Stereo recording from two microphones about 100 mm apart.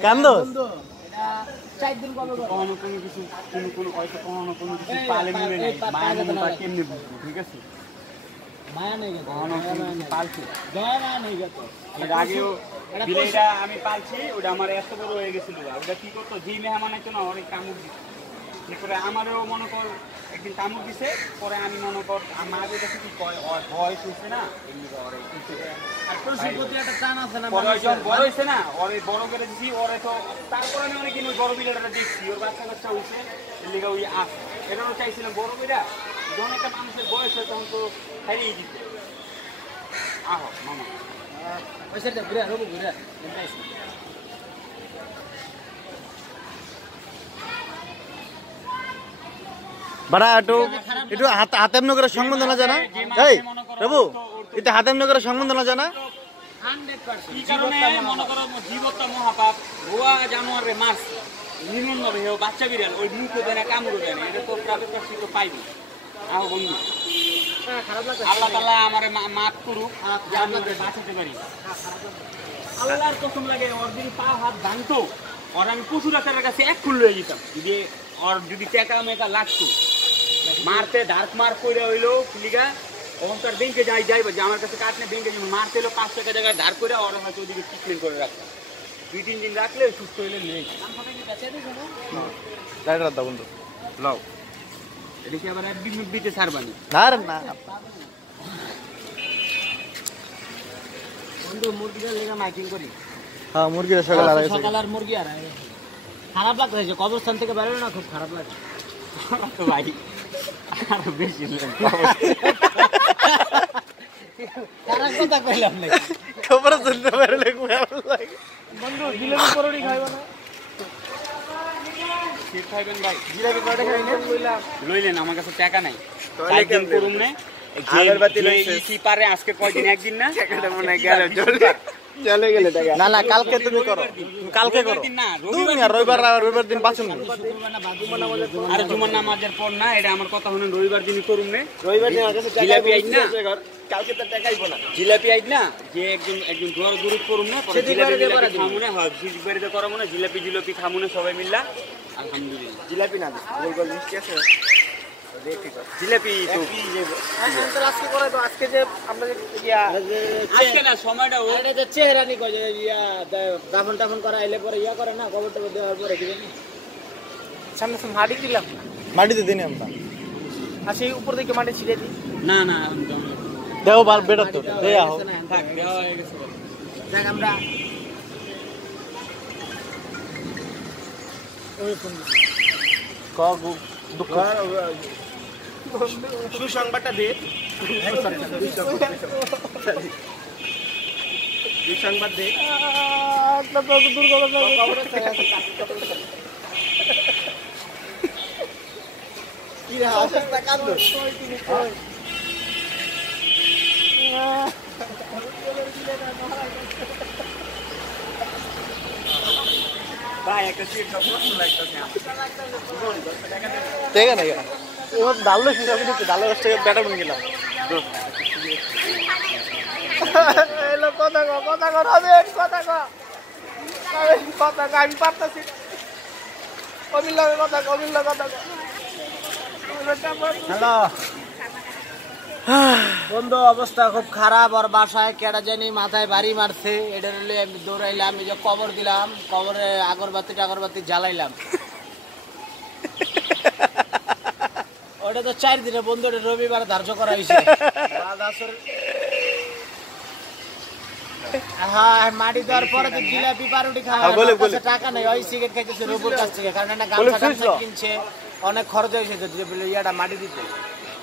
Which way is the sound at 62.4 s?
50° right (ahead or behind).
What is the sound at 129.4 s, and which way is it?
Speech, 20° right (ahead or behind).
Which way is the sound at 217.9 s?
Centre (ahead or behind).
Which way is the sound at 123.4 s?
35° right (ahead or behind).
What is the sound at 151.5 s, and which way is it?
A man's voice, 15° right (ahead or behind).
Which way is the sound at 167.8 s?
20° right (ahead or behind).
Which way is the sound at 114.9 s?
75° right (ahead or behind).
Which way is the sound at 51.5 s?
15° right (ahead or behind).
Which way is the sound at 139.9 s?
25° right (ahead or behind).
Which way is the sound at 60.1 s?
45° right (ahead or behind).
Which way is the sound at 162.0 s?
45° right (ahead or behind).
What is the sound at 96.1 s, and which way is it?
Speech, 40° right (ahead or behind).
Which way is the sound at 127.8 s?
25° right (ahead or behind).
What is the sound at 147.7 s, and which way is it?
Speech, 25° right (ahead or behind).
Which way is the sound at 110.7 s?
50° right (ahead or behind).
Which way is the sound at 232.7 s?
25° right (ahead or behind).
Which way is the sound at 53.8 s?
30° right (ahead or behind).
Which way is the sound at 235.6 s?
50° right (ahead or behind).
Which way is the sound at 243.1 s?
5° left (ahead or behind).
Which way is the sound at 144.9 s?
55° right (ahead or behind).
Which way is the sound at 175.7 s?
90° right.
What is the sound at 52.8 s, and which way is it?
Speech, 40° right (ahead or behind).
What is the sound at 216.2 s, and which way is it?
A man's voice, 20° right (ahead or behind).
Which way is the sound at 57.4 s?
50° right (ahead or behind).